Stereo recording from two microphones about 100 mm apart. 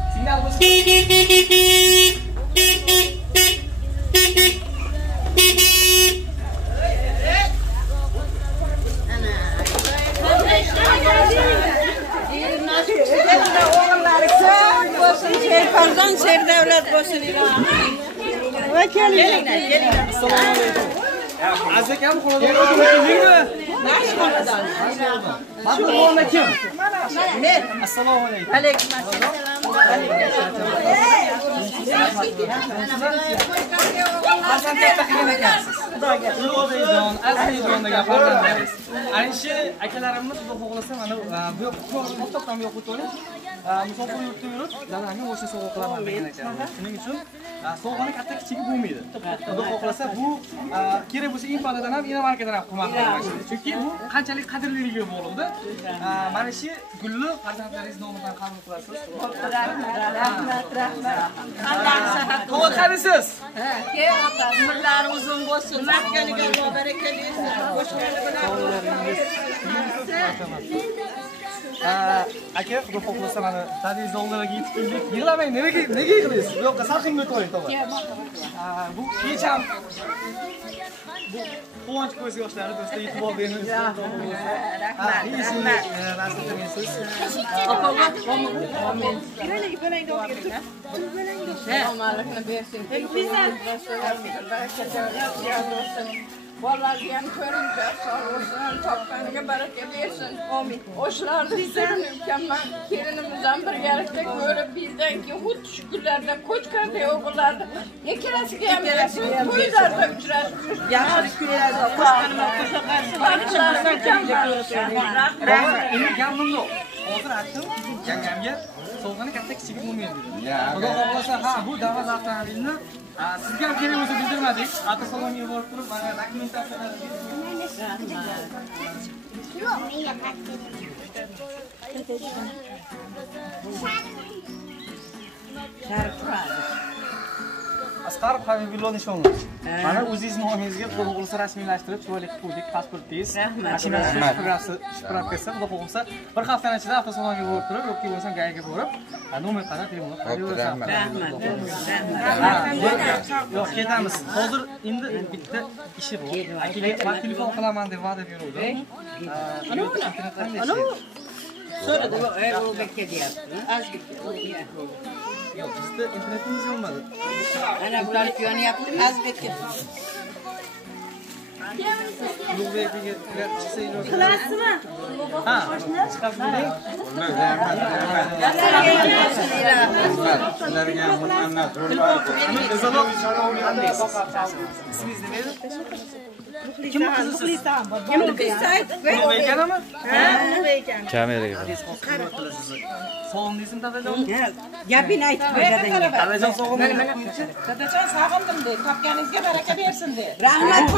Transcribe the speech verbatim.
Farzan şer devlet boşuna. Ve gelin. Azda kim konuda? Nasıl konuda? Bakın konuda kim? Ne? Assalamu aleykum. Aleyküm selam. Farzan tek takımına gelsiz. Azizon, azizon da farzan veririz. Aynı akalarımız bu oğlasa mana bu yok mutlaqam yok o'toni. Musofir yurtda yurib, dadamning o'sha sovg'a qilaman degan ekan. Shuning uchun sovg'ani katta kichigi bo'lmaydi. Xudo xohlasa bu kerak bo'lsa importdan ham, inomarkadan ham qilmoqchi bo'lamiz. Chunki bu qanchalik qadrliligiga bog'liqda. Mana shu gulni farzandlaringiz nomidan qabul qilasiz. Rahmat, rahmat. Alloh sahat. To'g'ri qilasiz. Ha, keyin umrlari uzun bo'lsin. Mahkaniga barakali bo'lsin. Qo'shqani bilan aka, xudo xohlasa mana dadingiz oldilariga yetib keldik. Yig'lamang, nega nega yig'laysiz? Bu yoqqa salqinga o'tiring, to'g'ri. Bu hech ham bu quvonch ko'z yoshlari do'stlar e'tibor beramiz. Rahmat. Nasib qilmaysiz. Opaga, amin. Bo'ling, bo'ling do'stlar. Bo'ling. Omonlikni bersin. Vallahi ham ko'ringda sog' bo'lsin, topganiga baraka bersin. Amin. O'shlarni ham mukammal kelinimiz ham birgalikda ko'rib, bizdan keyin xuddi shu kunlarda ko'chkardek o'g'illarni ikkalasiga ham to'ylarda uchrashdik. Yaxshi kunlarda qo'shqanimga qo'shaqarsin. Rahmat. Endi gapim yo'q. Hozir aytdim, yangamga sovg'ani katta kichigi bo'lmaydi dedi. Xudo xohlasa, ha, bu davlat avtomobilini sizga ham kerak bo'lsa bildirmadik. Avtosalonga borib turib, mana dokumentatsiyalarni yo'q, menga qattiq. Sharif turadi. Asqarov Habibullo nishonlar. Mana o'zingiz nomingizga xudo xohlasa rasmiylashtirib, chivoylik qo'ydik, pasportingiz, mashinangiz shifrasi, shifravkasi, xudo xohlasa bir haftaning ichida avtosalonga borib turib, yoki bo'lmasam gayga borib, nomer qara, telefon qara. Rahmat. Yo'q, ketamiz. Hozir endi bitta ishi bor. Akaga telefon qilaman deb va'da beruvdim. Alo. So'radi, o'g'ilga kelyapti. Azbek. Yo'q, bizda internetimiz yo'qmadi. Ana bular yonyapti, Azbekka. Ulug'bekga chiqsangiz. Qilasizmi? Ha, chiqib bo'ling. Sizlarga muhammat zo'rlar. Ismingiz nima edi? Kim qizlisan? Kim qizlisan? Ulug'bekanmi? Ha, Ulug'bekan. Kameraga qarab qilasiz. Sog'indingizmi dadajon? Gapini aytib qo'yadi. Dadajon sog'indingmi? Dadajon sog'indim dedi. Topganingizga baraka bersin dedi. Rahmat.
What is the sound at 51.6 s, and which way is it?
Speech, 5° left (ahead or behind).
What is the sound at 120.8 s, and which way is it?
A man's voice, centre (ahead or behind).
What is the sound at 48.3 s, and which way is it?
Speech, centre (ahead or behind).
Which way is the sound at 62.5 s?
10° right (ahead or behind).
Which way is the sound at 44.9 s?
5° right (ahead or behind).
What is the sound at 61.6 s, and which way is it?
Speech, 20° left (ahead or behind).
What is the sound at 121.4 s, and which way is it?
Speech, 15° left (ahead or behind).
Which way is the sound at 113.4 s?
50° right (ahead or behind).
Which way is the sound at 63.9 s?
85° left.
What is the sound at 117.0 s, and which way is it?
A man's voice, 10° left (ahead or behind).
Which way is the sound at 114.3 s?
5° right (ahead or behind).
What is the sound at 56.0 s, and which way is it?
Speech, 5° left (ahead or behind).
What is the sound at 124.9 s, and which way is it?
A man's voice, 5° left (ahead or behind).